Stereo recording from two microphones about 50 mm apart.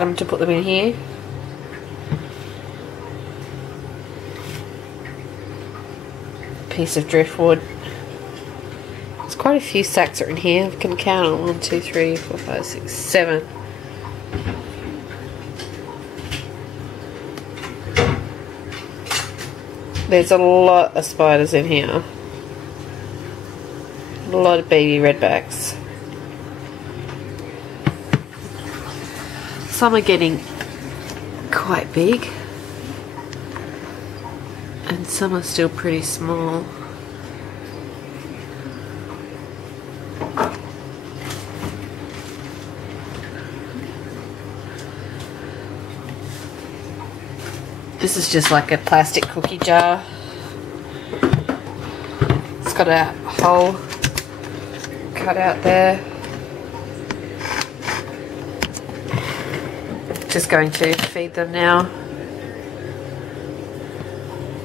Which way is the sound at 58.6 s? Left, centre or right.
Centre.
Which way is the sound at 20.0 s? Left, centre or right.
Centre.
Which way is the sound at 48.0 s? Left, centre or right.
Centre.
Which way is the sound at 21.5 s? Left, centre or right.
Centre.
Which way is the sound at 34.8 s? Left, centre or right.
Centre.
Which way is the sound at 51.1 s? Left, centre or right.
Centre.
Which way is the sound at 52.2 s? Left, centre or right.
Centre.